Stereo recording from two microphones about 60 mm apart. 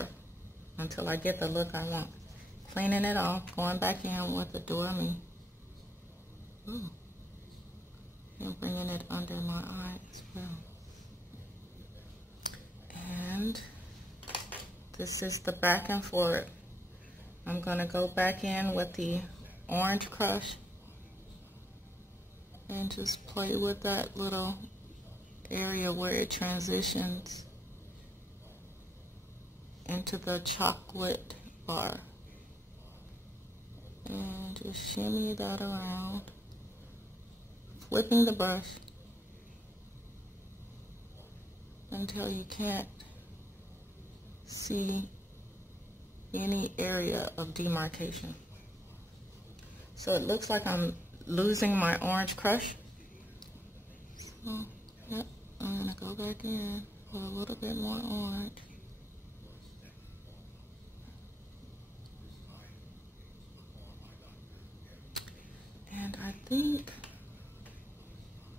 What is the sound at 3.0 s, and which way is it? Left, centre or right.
Speech, right.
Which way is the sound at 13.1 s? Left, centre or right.
Right.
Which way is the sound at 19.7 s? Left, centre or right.
Right.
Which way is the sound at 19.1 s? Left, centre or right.
Right.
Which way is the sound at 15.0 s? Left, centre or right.
Left.